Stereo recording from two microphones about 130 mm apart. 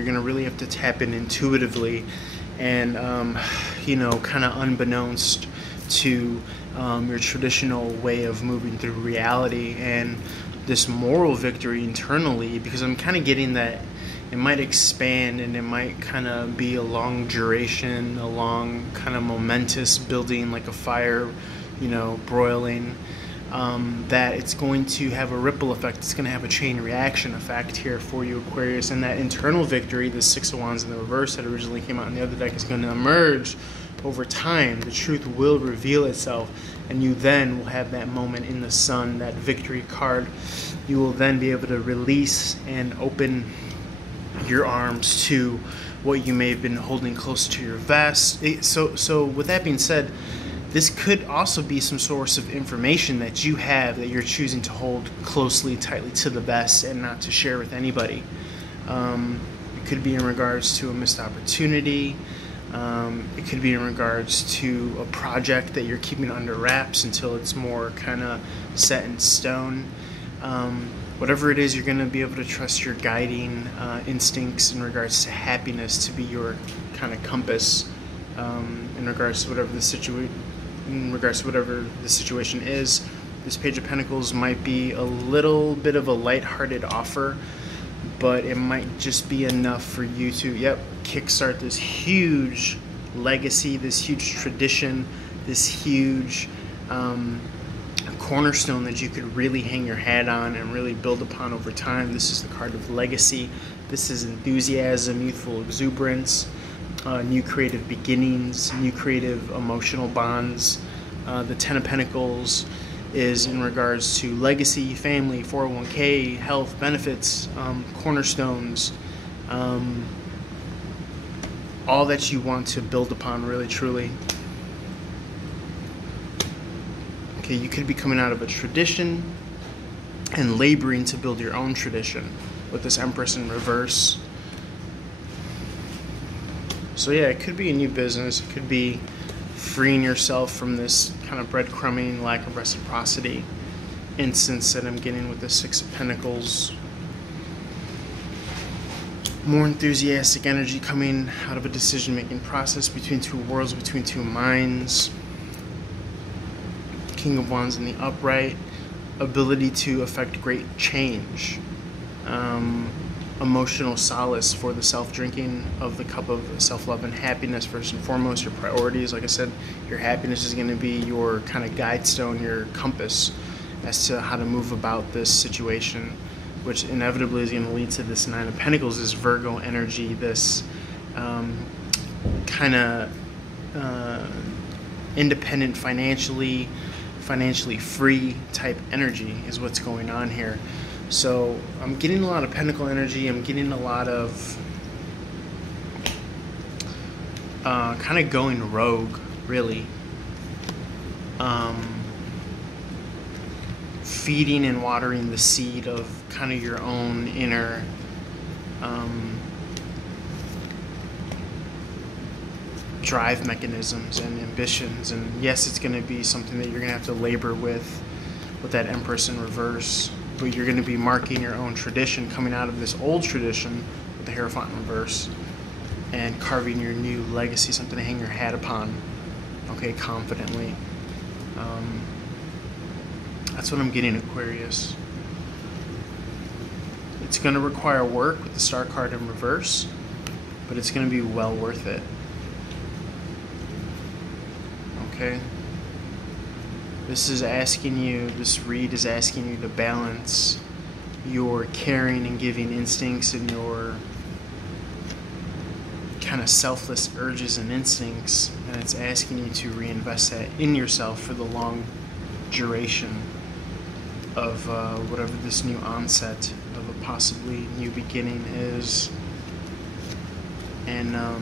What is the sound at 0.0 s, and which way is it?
Speech, centre (ahead or behind).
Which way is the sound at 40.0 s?
Centre (ahead or behind).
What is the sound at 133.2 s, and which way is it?
Speech, 5° left (ahead or behind).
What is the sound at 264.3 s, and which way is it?
Speech, 5° left (ahead or behind).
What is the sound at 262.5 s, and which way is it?
Speech, 5° left (ahead or behind).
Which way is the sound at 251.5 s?
5° left (ahead or behind).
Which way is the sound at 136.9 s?
5° right (ahead or behind).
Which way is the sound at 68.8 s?
5° right (ahead or behind).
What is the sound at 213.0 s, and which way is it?
A man's voice, centre (ahead or behind).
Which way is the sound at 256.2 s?
Centre (ahead or behind).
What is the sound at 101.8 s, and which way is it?
Speech, centre (ahead or behind).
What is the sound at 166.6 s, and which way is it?
Speech, centre (ahead or behind).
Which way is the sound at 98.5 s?
Centre (ahead or behind).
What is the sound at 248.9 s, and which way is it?
Speech, 5° left (ahead or behind).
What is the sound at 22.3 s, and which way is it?
Speech, 5° right (ahead or behind).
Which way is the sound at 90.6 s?
5° right (ahead or behind).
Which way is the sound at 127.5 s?
5° right (ahead or behind).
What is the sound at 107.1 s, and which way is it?
Speech, 5° right (ahead or behind).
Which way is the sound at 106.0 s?
15° left (ahead or behind).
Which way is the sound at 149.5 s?
10° right (ahead or behind).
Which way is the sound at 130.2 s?
Centre (ahead or behind).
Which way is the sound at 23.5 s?
5° right (ahead or behind).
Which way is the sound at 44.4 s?
5° right (ahead or behind).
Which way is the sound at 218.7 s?
Centre (ahead or behind).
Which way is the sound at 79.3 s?
Centre (ahead or behind).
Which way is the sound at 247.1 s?
Centre (ahead or behind).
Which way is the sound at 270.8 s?
5° right (ahead or behind).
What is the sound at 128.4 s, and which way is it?
A man's voice, 10° left (ahead or behind).